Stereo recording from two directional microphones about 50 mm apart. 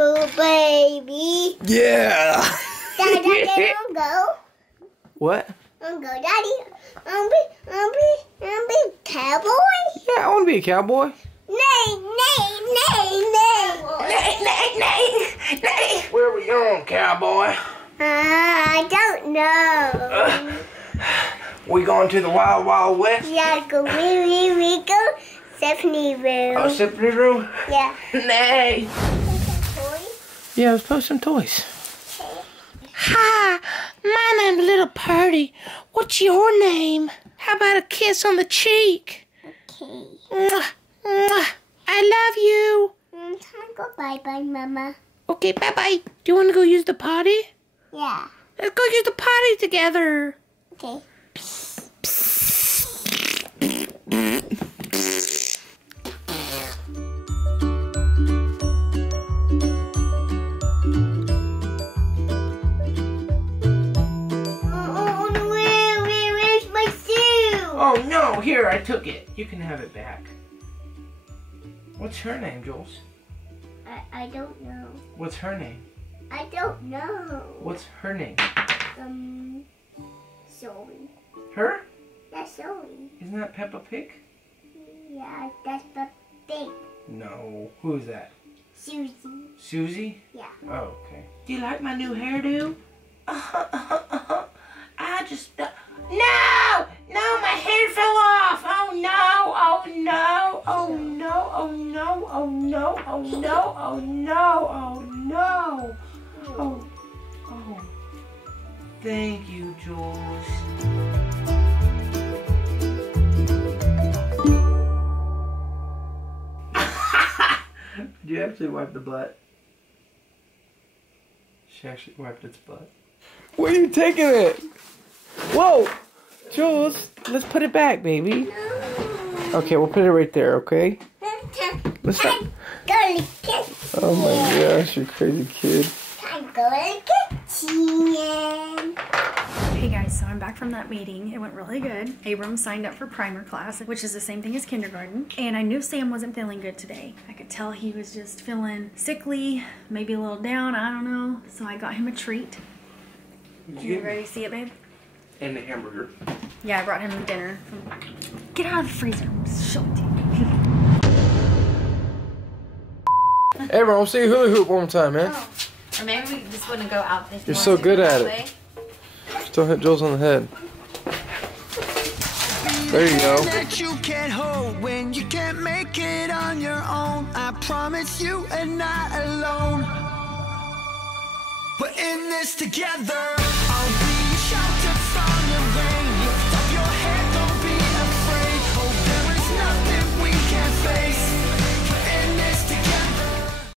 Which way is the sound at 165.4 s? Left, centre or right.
Centre.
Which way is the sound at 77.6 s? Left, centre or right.
Centre.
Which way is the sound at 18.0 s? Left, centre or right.
Centre.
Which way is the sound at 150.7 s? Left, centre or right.
Centre.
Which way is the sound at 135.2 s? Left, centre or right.
Right.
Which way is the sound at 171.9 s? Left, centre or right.
Centre.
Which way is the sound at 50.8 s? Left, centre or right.
Centre.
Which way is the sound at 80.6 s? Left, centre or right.
Centre.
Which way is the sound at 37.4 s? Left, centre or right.
Centre.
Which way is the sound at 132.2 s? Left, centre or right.
Centre.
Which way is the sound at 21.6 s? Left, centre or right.
Centre.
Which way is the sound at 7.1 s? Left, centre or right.
Centre.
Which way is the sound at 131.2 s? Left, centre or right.
Centre.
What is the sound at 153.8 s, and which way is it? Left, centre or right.
A woman's voice, centre.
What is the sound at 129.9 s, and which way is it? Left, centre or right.
Speech, right.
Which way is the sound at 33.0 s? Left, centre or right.
Centre.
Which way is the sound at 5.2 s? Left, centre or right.
Centre.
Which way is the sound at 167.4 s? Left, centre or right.
Centre.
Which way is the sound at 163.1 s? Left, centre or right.
Centre.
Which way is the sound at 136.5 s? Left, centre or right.
Centre.